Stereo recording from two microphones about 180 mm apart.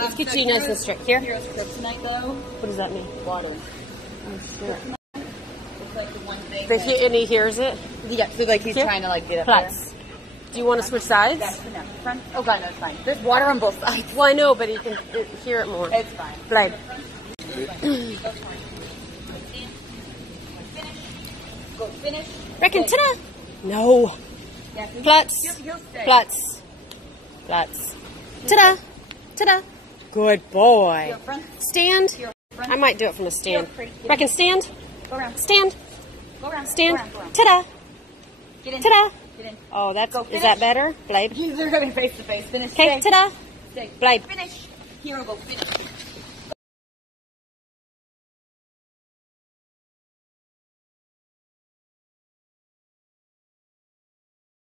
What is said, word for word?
Let's get you to notice this trick here. Here's kryptonite, though. What does that mean? Water. Oh, shit. It's like the one thing. But he, and he hears it? Yeah, so like he's here? Trying to like get up Plus. There. Do you want to switch sides? Yes, no. Front. Oh, God, no, it's fine. There's water on both sides. Well, I know, but he can hear it more. It's fine. Blade. Go finish. Reckon ta-da! No. Yeah, Platz. He'll, he'll Platz. Platz. Ta-da! Ta-da! Good boy. Stand. I might do it from a stand. Reckon stand. Go around. Stand. Go around. Stand. Ta-da! Get in. Ta-da! Get in. Oh, that's is that better? Blade. They're going face to face. Finish. Okay. Ta-da! Blade. Finish. Hero, go finish.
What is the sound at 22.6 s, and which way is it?
A woman's voice, 40° left (ahead or behind).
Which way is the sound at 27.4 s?
35° left (ahead or behind).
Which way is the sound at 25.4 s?
Centre (ahead or behind).